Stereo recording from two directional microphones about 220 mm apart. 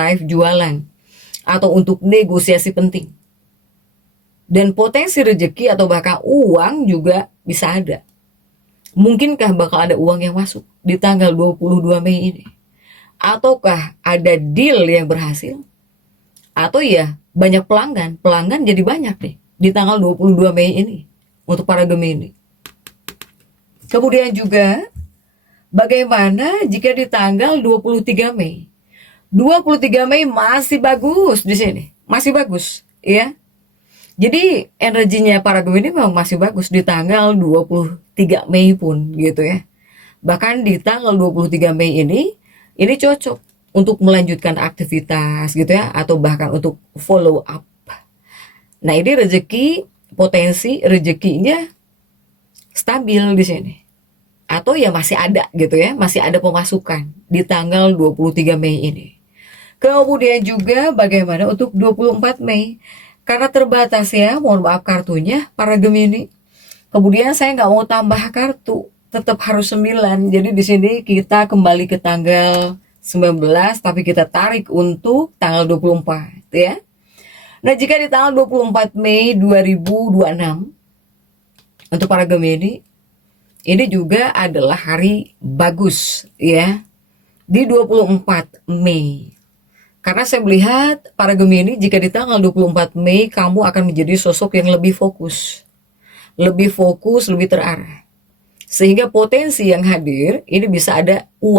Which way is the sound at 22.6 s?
10° right (ahead or behind).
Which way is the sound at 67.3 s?
30° right (ahead or behind).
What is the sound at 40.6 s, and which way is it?
Speech, 35° right (ahead or behind).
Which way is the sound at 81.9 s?
35° right (ahead or behind).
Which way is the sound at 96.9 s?
25° right (ahead or behind).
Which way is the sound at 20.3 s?
35° right (ahead or behind).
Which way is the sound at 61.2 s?
30° right (ahead or behind).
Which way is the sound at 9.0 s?
35° right (ahead or behind).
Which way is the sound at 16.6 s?
35° right (ahead or behind).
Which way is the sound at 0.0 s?
35° right (ahead or behind).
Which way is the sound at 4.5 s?
35° right (ahead or behind).